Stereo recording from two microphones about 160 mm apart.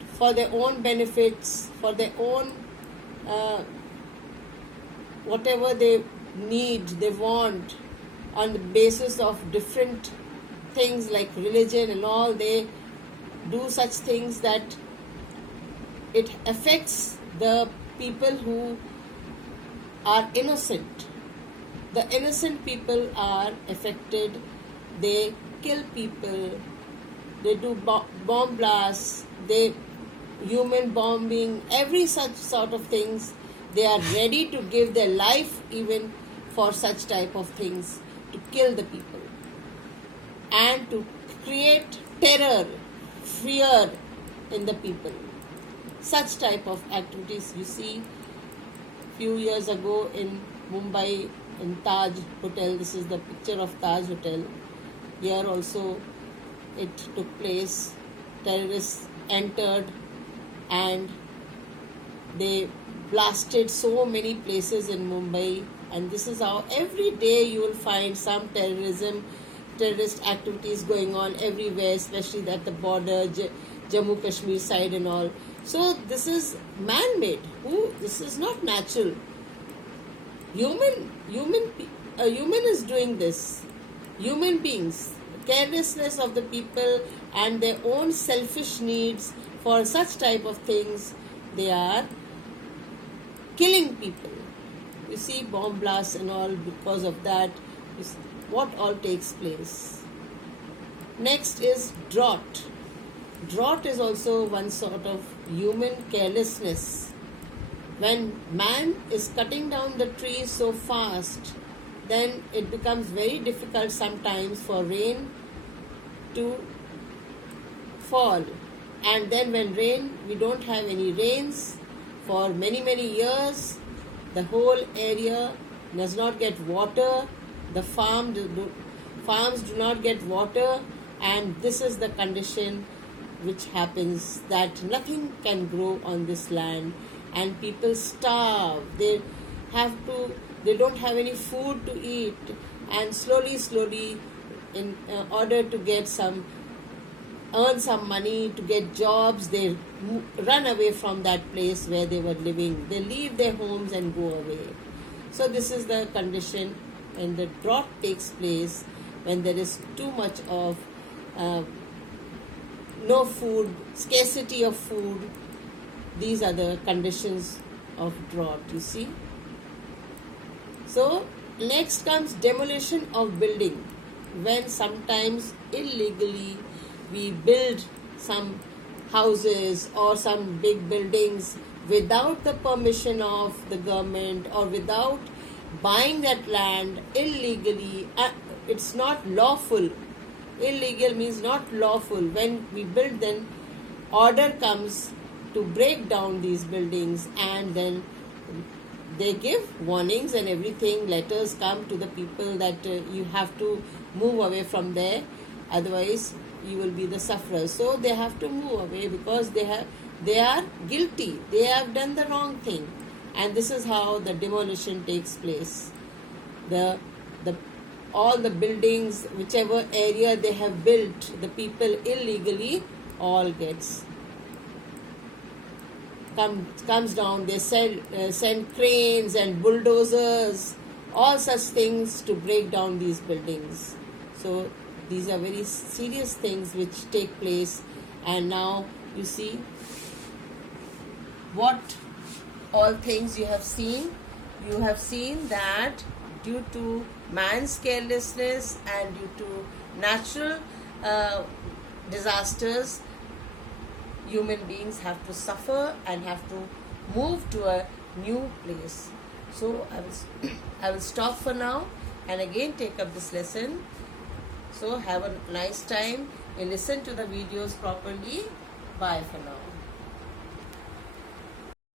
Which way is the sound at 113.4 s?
35° right (ahead or behind).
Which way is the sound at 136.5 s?
35° right (ahead or behind).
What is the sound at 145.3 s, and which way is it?
A woman's voice, 35° right (ahead or behind).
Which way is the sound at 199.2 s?
35° right (ahead or behind).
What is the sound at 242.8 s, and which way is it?
A woman's voice, 60° right (ahead or behind).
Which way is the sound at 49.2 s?
35° right (ahead or behind).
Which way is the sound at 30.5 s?
35° right (ahead or behind).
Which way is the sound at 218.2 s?
35° right (ahead or behind).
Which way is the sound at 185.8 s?
35° right (ahead or behind).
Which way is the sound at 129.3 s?
35° right (ahead or behind).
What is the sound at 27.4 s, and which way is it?
A woman's voice, 35° right (ahead or behind).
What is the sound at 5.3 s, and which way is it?
A woman's voice, 40° right (ahead or behind).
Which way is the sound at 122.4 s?
35° right (ahead or behind).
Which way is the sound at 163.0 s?
35° right (ahead or behind).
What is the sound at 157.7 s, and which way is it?
A woman's voice, 35° right (ahead or behind).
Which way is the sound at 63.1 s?
35° right (ahead or behind).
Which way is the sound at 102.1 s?
35° right (ahead or behind).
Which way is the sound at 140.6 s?
35° right (ahead or behind).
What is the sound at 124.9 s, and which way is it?
Speech, 35° right (ahead or behind).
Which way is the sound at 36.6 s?
35° right (ahead or behind).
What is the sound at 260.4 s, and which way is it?
Speech, centre (ahead or behind).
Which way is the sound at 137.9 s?
35° right (ahead or behind).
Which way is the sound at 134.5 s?
35° right (ahead or behind).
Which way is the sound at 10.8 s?
40° right (ahead or behind).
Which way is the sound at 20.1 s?
35° right (ahead or behind).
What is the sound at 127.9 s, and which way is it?
Speech, 35° right (ahead or behind).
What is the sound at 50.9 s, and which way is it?
A woman's voice, 35° right (ahead or behind).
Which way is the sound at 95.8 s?
35° right (ahead or behind).